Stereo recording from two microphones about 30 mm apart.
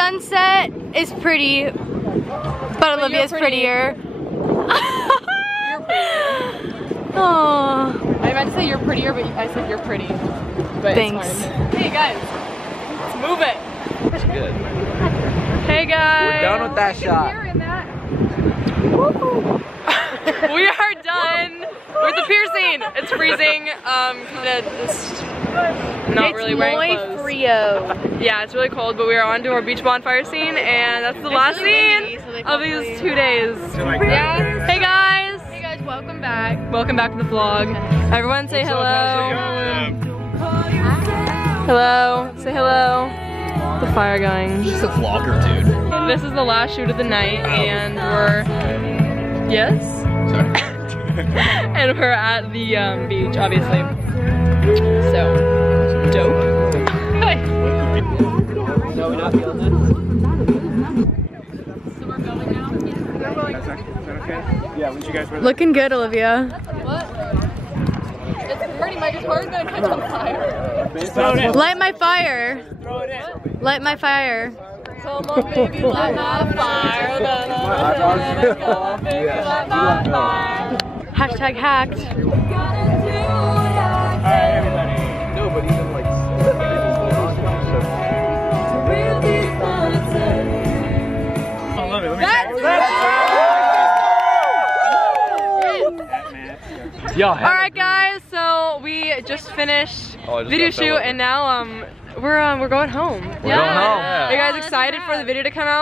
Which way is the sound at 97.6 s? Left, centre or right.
Left.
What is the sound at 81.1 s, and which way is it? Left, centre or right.
Speech, centre.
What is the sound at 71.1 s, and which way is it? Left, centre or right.
Speech, centre.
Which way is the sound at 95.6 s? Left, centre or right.
Centre.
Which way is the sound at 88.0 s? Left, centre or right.
Left.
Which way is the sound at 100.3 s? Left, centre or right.
Left.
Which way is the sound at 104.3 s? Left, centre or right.
Left.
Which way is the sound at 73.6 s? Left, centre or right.
Centre.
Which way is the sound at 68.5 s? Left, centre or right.
Centre.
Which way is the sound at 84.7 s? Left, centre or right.
Centre.